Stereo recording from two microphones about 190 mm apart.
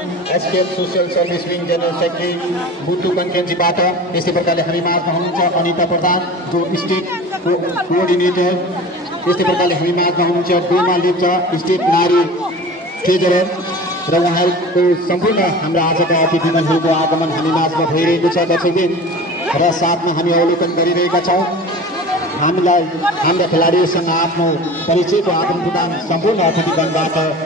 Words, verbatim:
S K M social service wing general secretary मुटु कन्केन्जी बाट यस्तै प्रकारले हामी माझमा हुनुहुन्छ अनिता प्रधान जो स्टेट कोअर्डिनेटर यस्तै प्रकारले हामी माझमा हुनुहुन्छ डोमा लेप्चा स्टेट नारी ट्रेजरर र उहाँहरूको सम्पूर्ण हाम्रा आजका अतिथिगणहरूको आगमन हामी माझमा भइरहेको छ दर्शकबिन र साथमा हामी अवलोकन गरिरहेका छौँ हामीलाई हाम्रा खेलाडीहरूसँग आफ्नो परिचयको आदान प्रदान सम्पूर्ण अतिथिगणबाट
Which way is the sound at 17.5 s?
50° left (ahead or behind).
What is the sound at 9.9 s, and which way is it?
A man's voice, 50° left (ahead or behind).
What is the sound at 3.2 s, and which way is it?
A man's voice, 50° left (ahead or behind).